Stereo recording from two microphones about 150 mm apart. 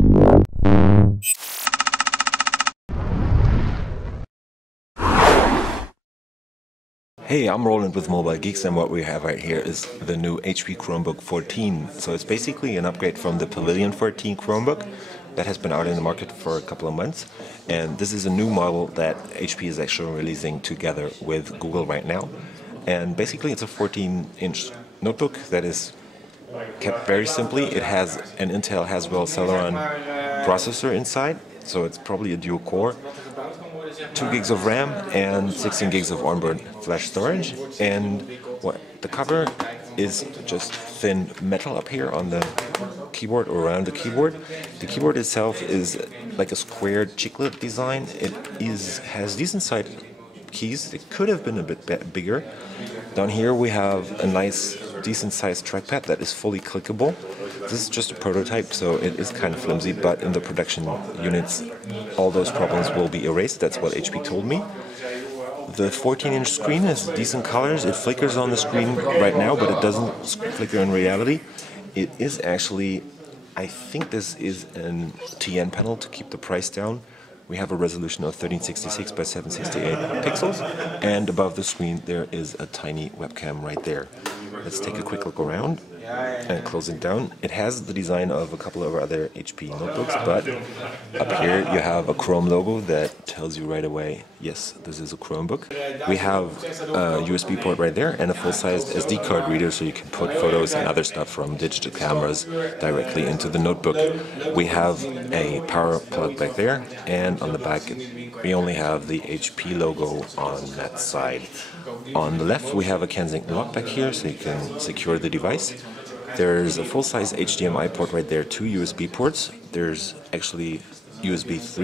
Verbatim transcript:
Hey, I'm Roland with Mobile Geeks, and what we have right here is the new H P Chromebook fourteen. So it's basically an upgrade from the Pavilion fourteen Chromebook that has been out in the market for a couple of months. And this is a new model that H P is actually releasing together with Google right now. And basically it's a fourteen inch notebook that is kept very simply. It has an Intel Haswell Celeron processor inside, so it's probably a dual core. two gigs of RAM and sixteen gigs of onboard flash storage, and what the cover is just thin metal up here on the keyboard or around the keyboard. The keyboard itself is like a squared chiclet design. It is has decent sized keys. It could have been a bit bigger. Down here we have a nice decent sized trackpad that is fully clickable. This is just a prototype, so it is kind of flimsy, but in the production units all those problems will be erased. That's what H P told me. The fourteen inch screen is decent colors. It flickers on the screen right now, but it doesn't flicker in reality. It is actually, I think this is an T N panel to keep the price down. We have a resolution of thirteen sixty-six by seven sixty-eight pixels, and above the screen there is a tiny webcam right there. Let's take a quick look around and close it down. It has the design of a couple of other H P notebooks, but up here you have a Chrome logo that tells you right away, yes, this is a Chromebook. We have a U S B port right there and a full-sized S D card reader, so you can put photos and other stuff from digital cameras directly into the notebook. We have a power plug back there, and on the back we only have the H P logo on that side. On the left we have a Kensington lock back here, so you can secure the device. There's a full-size H D M I port right there, two U S B ports. There's actually U S B three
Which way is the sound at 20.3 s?
5° left (ahead or behind).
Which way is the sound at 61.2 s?
5° left (ahead or behind).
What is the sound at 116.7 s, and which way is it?
Speech, 5° left (ahead or behind).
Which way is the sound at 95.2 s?
5° left (ahead or behind).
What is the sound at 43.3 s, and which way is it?
Speech, 20° left (ahead or behind).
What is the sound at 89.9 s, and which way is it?
Speech, centre (ahead or behind).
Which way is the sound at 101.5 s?
5° left (ahead or behind).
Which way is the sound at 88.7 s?
25° left (ahead or behind).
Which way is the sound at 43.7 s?
5° left (ahead or behind).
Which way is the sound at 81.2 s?
5° left (ahead or behind).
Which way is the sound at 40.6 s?
5° left (ahead or behind).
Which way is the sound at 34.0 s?
5° left (ahead or behind).